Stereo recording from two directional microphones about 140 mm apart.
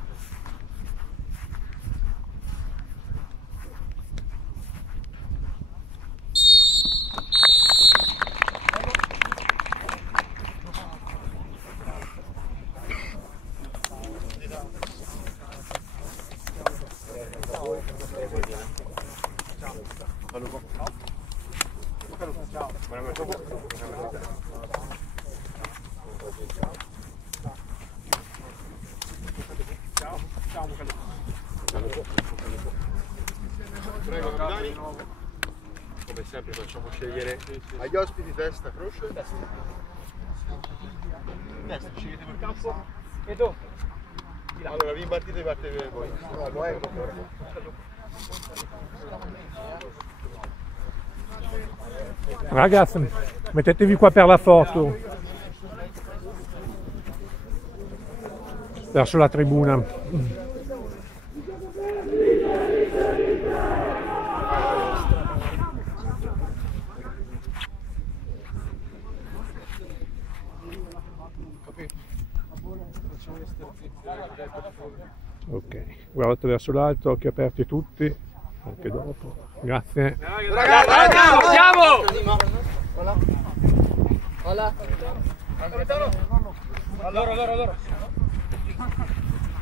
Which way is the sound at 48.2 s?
30° right (ahead or behind).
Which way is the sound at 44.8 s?
5° right (ahead or behind).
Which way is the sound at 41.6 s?
5° right (ahead or behind).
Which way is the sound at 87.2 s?
55° right (ahead or behind).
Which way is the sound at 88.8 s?
25° left (ahead or behind).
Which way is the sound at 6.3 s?
Centre (ahead or behind).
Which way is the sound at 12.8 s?
5° left (ahead or behind).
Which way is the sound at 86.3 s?
25° left (ahead or behind).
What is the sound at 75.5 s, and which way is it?
Speech, 5° left (ahead or behind).